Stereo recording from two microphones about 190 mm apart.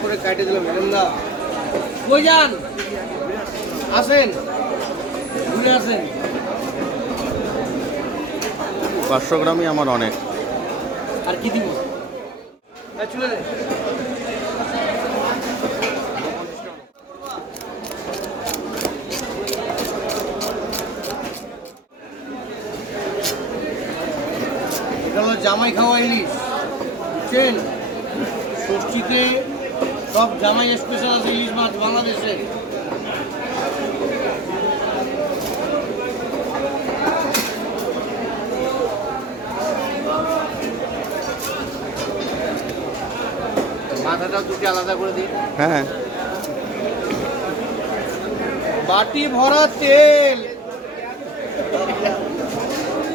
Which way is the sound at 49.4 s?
30° left (ahead or behind).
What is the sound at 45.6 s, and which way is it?
A man's voice, centre (ahead or behind).